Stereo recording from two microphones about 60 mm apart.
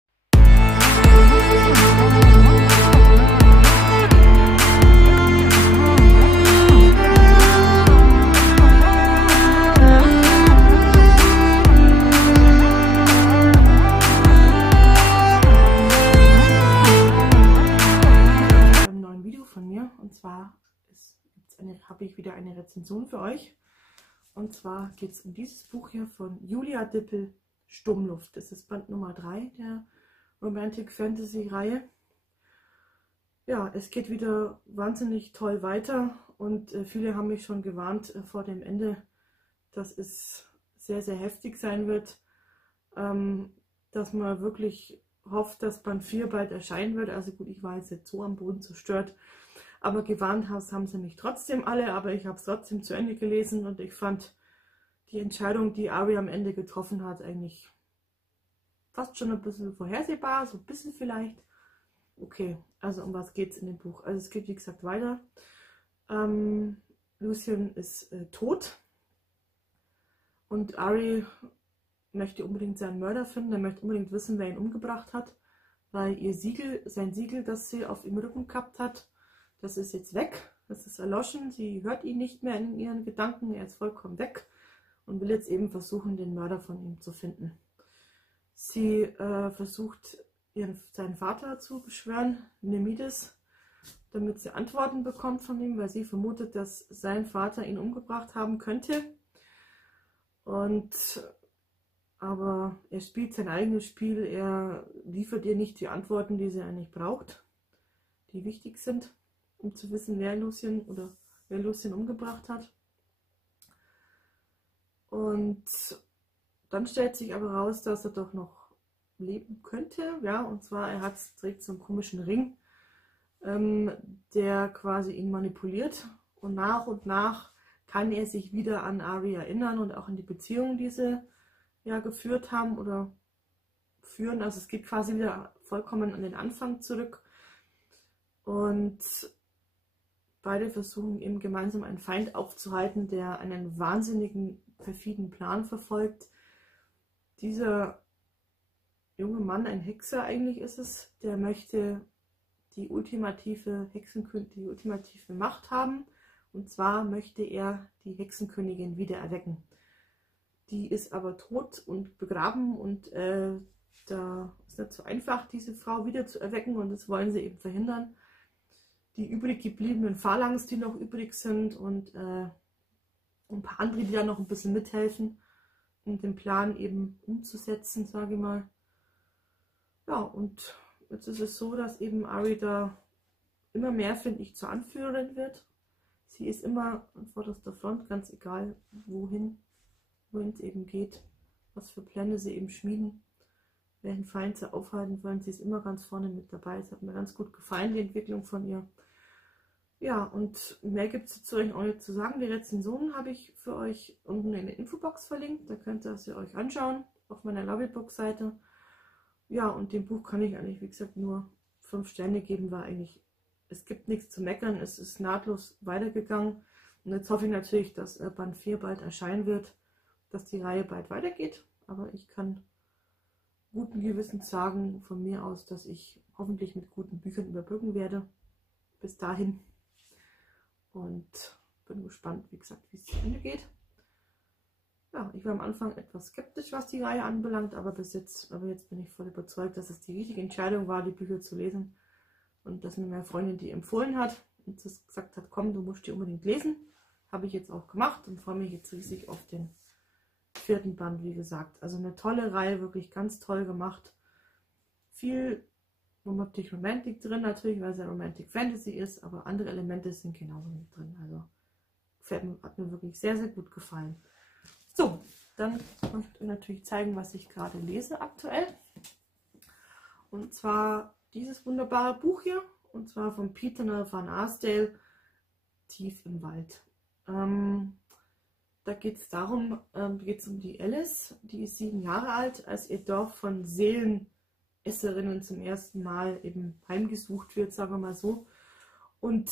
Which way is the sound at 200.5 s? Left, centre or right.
Right.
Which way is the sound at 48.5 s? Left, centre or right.
Right.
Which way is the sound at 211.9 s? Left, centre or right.
Right.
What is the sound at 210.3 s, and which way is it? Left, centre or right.
Speech, right.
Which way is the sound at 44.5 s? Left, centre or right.
Right.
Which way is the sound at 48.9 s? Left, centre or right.
Right.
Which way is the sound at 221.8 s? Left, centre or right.
Right.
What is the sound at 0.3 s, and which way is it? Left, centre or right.
Music, centre.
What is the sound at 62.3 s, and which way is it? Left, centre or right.
Speech, right.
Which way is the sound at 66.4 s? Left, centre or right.
Right.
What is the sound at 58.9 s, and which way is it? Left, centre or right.
Speech, right.